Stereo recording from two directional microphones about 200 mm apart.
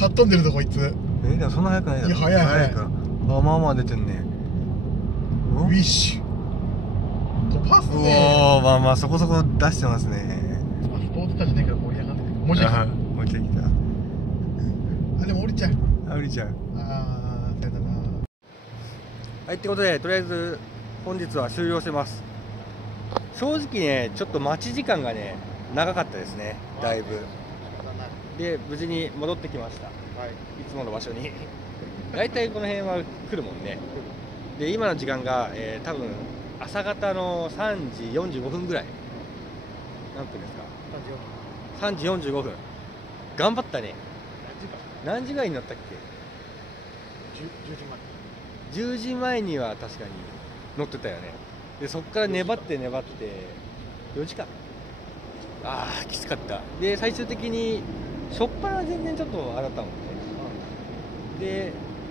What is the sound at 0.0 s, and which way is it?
Speech, 55° left (ahead or behind).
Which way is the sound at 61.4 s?
5° left (ahead or behind).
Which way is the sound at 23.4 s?
10° left (ahead or behind).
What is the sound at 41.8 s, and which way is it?
Speech, 10° left (ahead or behind).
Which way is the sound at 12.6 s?
10° left (ahead or behind).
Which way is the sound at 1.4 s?
10° left (ahead or behind).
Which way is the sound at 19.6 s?
10° left (ahead or behind).